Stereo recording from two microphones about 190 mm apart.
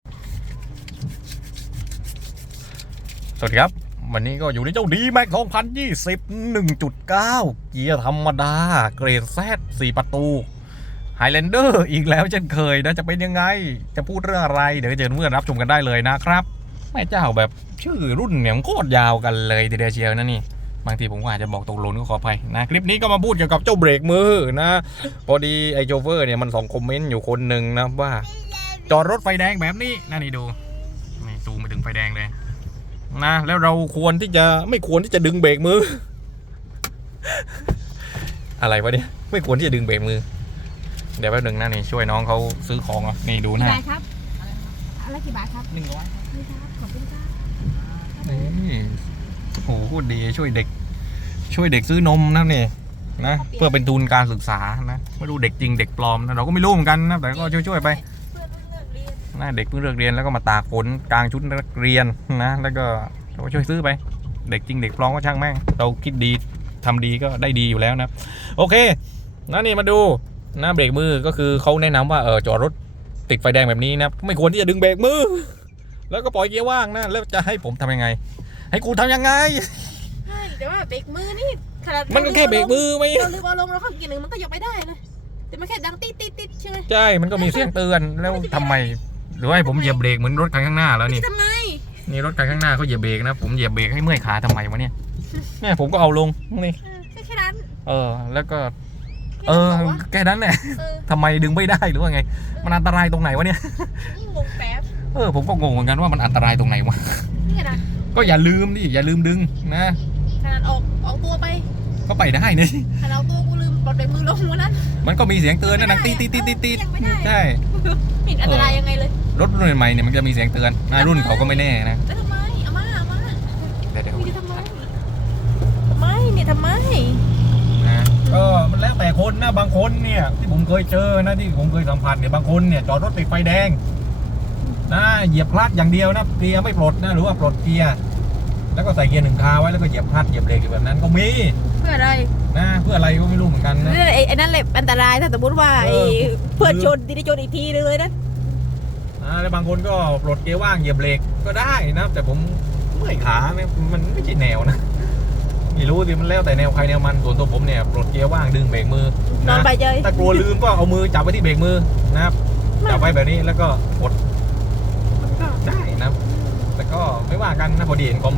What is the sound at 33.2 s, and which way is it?
Speech, 10° right (ahead or behind).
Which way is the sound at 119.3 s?
70° right (ahead or behind).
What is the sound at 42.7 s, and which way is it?
Speech, 40° right (ahead or behind).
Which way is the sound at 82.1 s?
45° right (ahead or behind).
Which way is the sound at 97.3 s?
45° right (ahead or behind).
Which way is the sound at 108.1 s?
65° right (ahead or behind).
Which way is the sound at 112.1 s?
65° right (ahead or behind).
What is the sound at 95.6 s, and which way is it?
Speech, 30° right (ahead or behind).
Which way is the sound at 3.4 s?
10° right (ahead or behind).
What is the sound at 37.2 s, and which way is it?
Speech, 20° right (ahead or behind).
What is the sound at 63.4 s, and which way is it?
Speech, 10° right (ahead or behind).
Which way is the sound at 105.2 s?
15° right (ahead or behind).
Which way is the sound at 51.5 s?
60° right (ahead or behind).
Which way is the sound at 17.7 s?
45° right (ahead or behind).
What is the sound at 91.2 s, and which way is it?
Speech, 55° right (ahead or behind).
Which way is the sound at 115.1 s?
65° right (ahead or behind).